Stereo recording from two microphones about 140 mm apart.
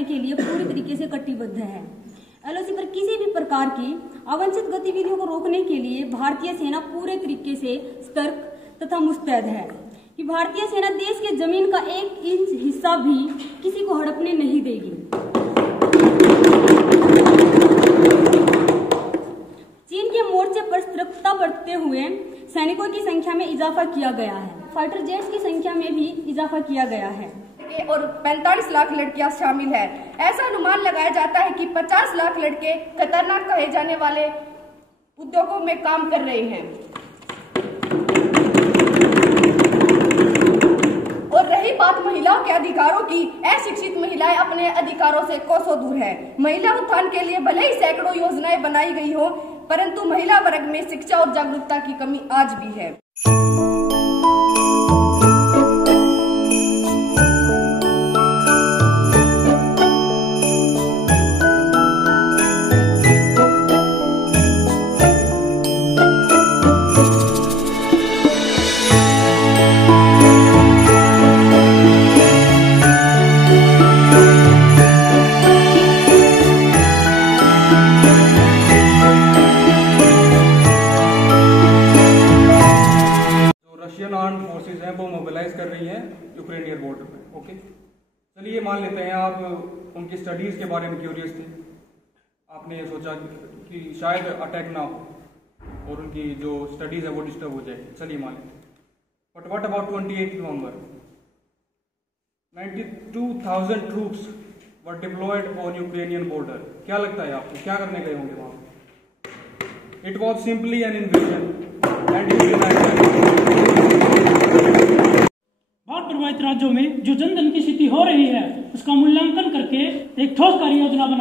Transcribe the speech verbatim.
के लिए पूरी तरीके से कटिबद्ध है। एलओसी पर किसी भी प्रकार की अवांछित गतिविधियों को रोकने के लिए भारतीय सेना पूरे तरीके से सतर्क तथा मुस्तैद है कि भारतीय सेना देश के जमीन का एक इंच हिस्सा भी किसी को हड़पने नहीं देगी। चीन के मोर्चे पर सतर्कता बरतते हुए सैनिकों की संख्या में इजाफा किया गया है। फाइटर जेट्स की संख्या में भी इजाफा किया गया है और पैंतालीस लाख लड़कियां शामिल है। ऐसा अनुमान लगाया जाता है कि पचास लाख लड़के खतरनाक कहे जाने वाले उद्योगों में काम कर रहे हैं। और रही बात महिलाओं के अधिकारों की, अशिक्षित महिलाएं अपने अधिकारों से कोसों दूर है। महिला उत्थान के लिए भले ही सैकड़ों योजनाएं बनाई गई हो, परंतु महिला वर्ग में शिक्षा और जागरूकता की कमी आज भी है। आर्म्ड फोर्सेस हैं वो मोबिलाइज कर रही हैं यूक्रेनियन बॉर्डर पे। ओके, चलिए मान लेते हैं आप उनकी स्टडीज़ के बारे में क्यूरियस थे, आपने ये सोचा कि शायद अटैक ना हो और उनकी जो स्टडीज़ है वो डिस्टर्ब हो जाए। चलिए मान लेते हैं, but what about twenty eight November ninety two thousand troops were diploid on Ukrainian border. क्या लगता है आपको, क्या करने गए होंगे वहाँ? It was simply N invasion and Bharat प्रभावित राज्यों में जो जन धन की स्थिति हो रही है उसका मूल्यांकन करके एक ठोस कार्य योजना बना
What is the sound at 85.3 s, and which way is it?
A man's voice, 45° right (ahead or behind).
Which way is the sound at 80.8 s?
Centre (ahead or behind).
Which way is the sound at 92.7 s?
55° right (ahead or behind).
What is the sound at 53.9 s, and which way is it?
Jingle bell, centre (ahead or behind).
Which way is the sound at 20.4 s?
40° right (ahead or behind).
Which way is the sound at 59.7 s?
Centre (ahead or behind).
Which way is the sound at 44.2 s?
35° right (ahead or behind).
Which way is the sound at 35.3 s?
35° right (ahead or behind).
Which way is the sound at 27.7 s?
30° right (ahead or behind).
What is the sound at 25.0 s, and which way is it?
A woman's voice, 60° right (ahead or behind).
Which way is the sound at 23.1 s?
55° right (ahead or behind).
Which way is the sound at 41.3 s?
30° right (ahead or behind).